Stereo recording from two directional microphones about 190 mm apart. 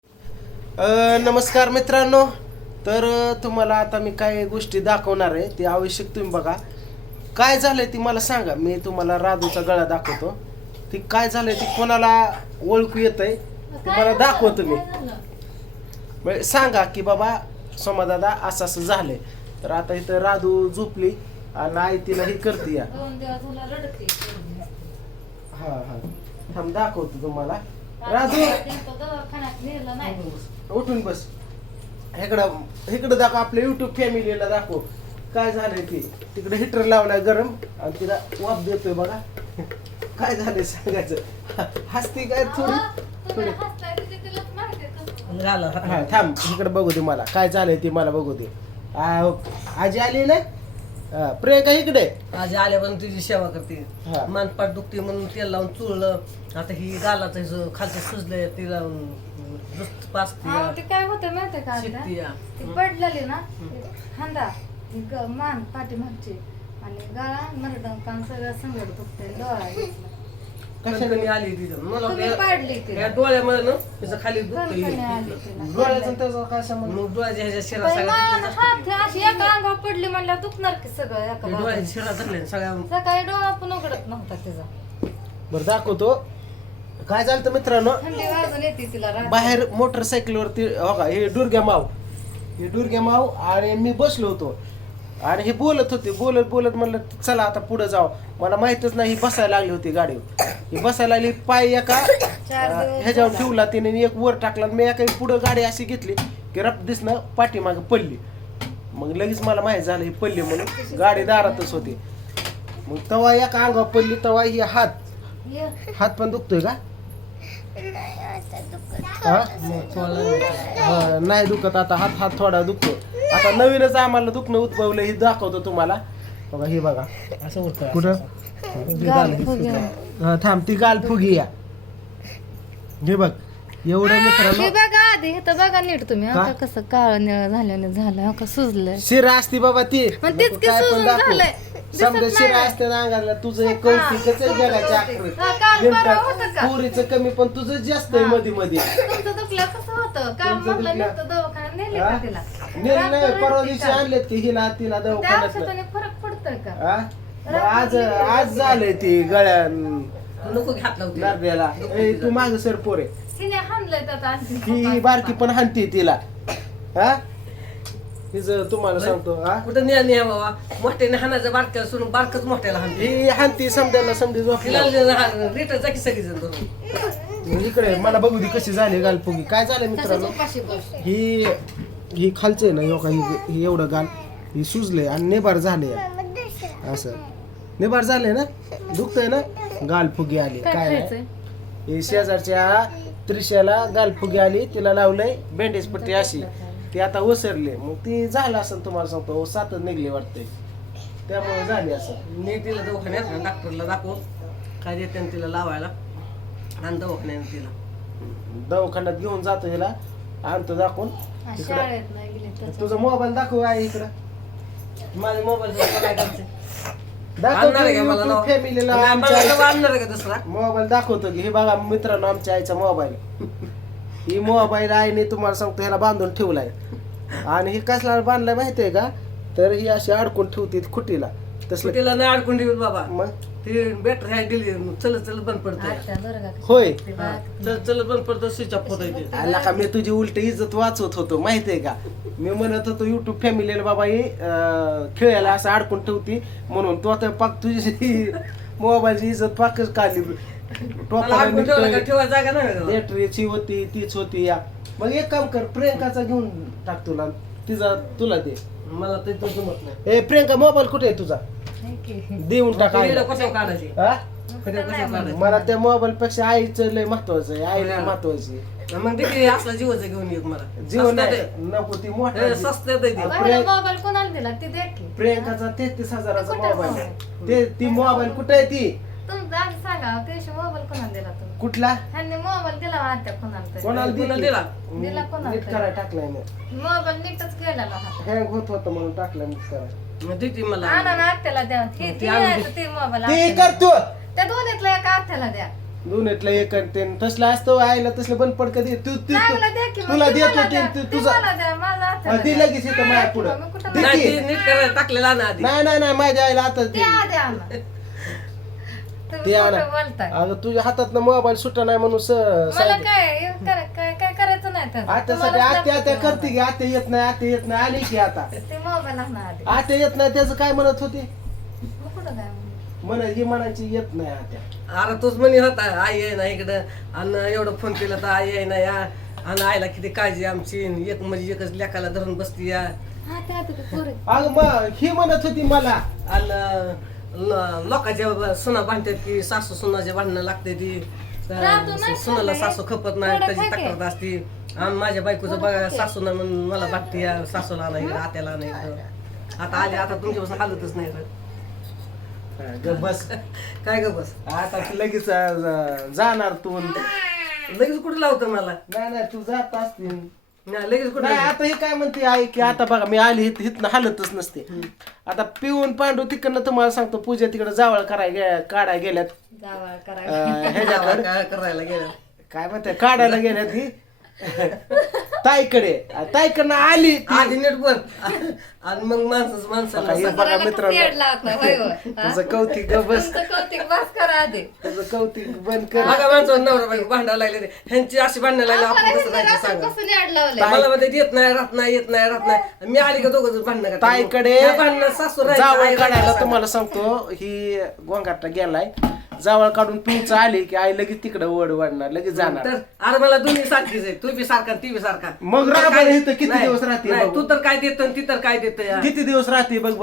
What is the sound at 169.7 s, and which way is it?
A woman's voice, centre (ahead or behind).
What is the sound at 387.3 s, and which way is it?
Speech, 5° right (ahead or behind).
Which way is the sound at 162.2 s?
10° right (ahead or behind).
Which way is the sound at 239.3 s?
15° right (ahead or behind).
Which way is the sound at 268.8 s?
Centre (ahead or behind).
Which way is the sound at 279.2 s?
10° left (ahead or behind).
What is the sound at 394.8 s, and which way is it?
A man's voice, 15° left (ahead or behind).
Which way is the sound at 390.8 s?
15° left (ahead or behind).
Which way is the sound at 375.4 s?
20° right (ahead or behind).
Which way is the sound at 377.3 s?
15° left (ahead or behind).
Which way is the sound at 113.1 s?
20° right (ahead or behind).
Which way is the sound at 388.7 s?
30° left (ahead or behind).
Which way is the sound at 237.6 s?
Centre (ahead or behind).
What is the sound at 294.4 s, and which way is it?
A woman's voice, 15° left (ahead or behind).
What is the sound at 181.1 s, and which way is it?
A woman's voice, 25° right (ahead or behind).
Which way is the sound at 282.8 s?
10° left (ahead or behind).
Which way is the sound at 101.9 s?
10° left (ahead or behind).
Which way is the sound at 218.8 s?
20° right (ahead or behind).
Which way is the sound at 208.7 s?
25° right (ahead or behind).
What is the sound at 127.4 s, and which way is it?
Speech, 40° left (ahead or behind).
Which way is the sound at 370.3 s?
5° right (ahead or behind).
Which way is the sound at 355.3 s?
10° right (ahead or behind).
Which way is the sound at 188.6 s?
20° left (ahead or behind).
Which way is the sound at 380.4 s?
40° left (ahead or behind).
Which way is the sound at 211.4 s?
40° left (ahead or behind).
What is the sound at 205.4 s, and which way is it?
Speech, centre (ahead or behind).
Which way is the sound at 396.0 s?
Centre (ahead or behind).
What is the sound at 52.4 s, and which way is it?
A man's voice, 30° left (ahead or behind).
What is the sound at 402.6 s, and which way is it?
A man's voice, 10° left (ahead or behind).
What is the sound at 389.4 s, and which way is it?
A woman's voice, 45° left (ahead or behind).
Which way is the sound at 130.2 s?
25° right (ahead or behind).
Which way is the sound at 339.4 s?
20° left (ahead or behind).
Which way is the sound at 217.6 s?
15° left (ahead or behind).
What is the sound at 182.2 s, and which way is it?
Speech, 25° right (ahead or behind).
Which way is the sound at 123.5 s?
15° right (ahead or behind).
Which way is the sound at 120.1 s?
65° left (ahead or behind).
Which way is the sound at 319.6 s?
25° right (ahead or behind).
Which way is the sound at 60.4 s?
40° left (ahead or behind).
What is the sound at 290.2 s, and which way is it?
Speech, centre (ahead or behind).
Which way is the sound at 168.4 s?
25° right (ahead or behind).